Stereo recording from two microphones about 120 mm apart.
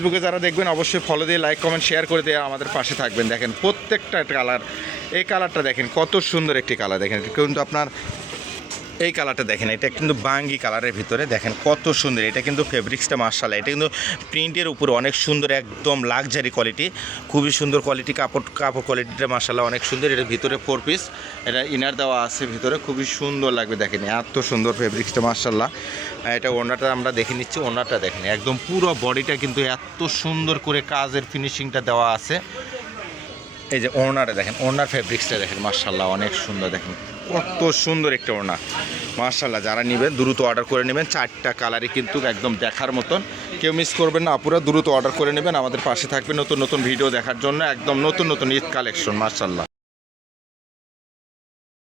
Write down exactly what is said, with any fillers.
ফেসবুকে যারা দেখবেন অবশ্যই ফলো দিয়ে লাইক কমেন্ট শেয়ার করে দিয়ে আমাদের পাশে থাকবেন। দেখেন প্রত্যেকটা কালার, এই কালারটা দেখেন কত সুন্দর একটি কালার। দেখেন কিন্তু আপনার এই কালারটা দেখেন, এটা কিন্তু বাঙ্গি কালারের ভিতরে দেখেন কত সুন্দর। এটা কিন্তু ফেব্রিক্সটা মাশাআল্লাহ, এটা কিন্তু প্রিন্টের উপরে অনেক সুন্দর, একদম লাক্সারি কোয়ালিটি, খুবই সুন্দর কোয়ালিটি। কাপড় কাপড় কোয়ালিটিটা মাশাআল্লাহ অনেক সুন্দর। এটার ভিতরে ফোর পিস, এটা ইনার দেওয়া আছে ভিতরে, খুবই সুন্দর লাগবে। দেখেন এত সুন্দর ফেব্রিক্সটা মাশাআল্লাহ। এটা ওড়নাটা আমরা দেখে নিচ্ছি, ওড়নাটা দেখেন একদম পুরো বডিটা কিন্তু এত সুন্দর করে কাজের ফিনিশিংটা দেওয়া আছে। এই যে ওড়নাটা দেখেন, ওড়নার ফেব্রিক্সটা দেখেন মাশাআল্লাহ অনেক সুন্দর। দেখেন কত সুন্দর একটা ওড়না মাশাআল্লাহ। যারা নেবেন দ্রুত অর্ডার করে নেবেন, চারটা কালারই কিন্তু একদম দেখার মতন, কেউ মিস করবেন না আপুরা, দ্রুত অর্ডার করে নেবেন। আমাদের পাশে থাকবে নতুন নতুন ভিডিও দেখার জন্য, একদম নতুন নতুন ঈদ কালেকশন মাশাআল্লাহ।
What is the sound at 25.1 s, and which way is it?
Speech, 35° left (ahead or behind).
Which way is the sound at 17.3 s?
20° left (ahead or behind).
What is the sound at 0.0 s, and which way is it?
Speech, 20° left (ahead or behind).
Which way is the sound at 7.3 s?
35° left (ahead or behind).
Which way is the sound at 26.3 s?
20° left (ahead or behind).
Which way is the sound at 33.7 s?
15° left (ahead or behind).